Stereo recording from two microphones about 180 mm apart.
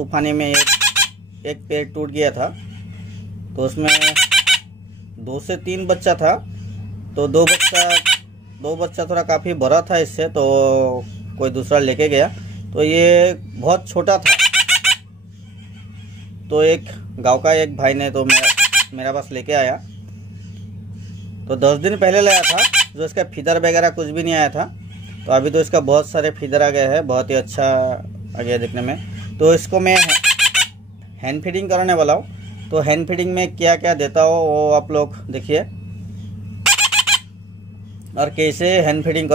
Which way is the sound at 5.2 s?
35° right (ahead or behind).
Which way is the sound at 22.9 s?
30° right (ahead or behind).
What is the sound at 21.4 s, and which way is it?
Speech, 35° right (ahead or behind).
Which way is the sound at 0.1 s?
40° right (ahead or behind).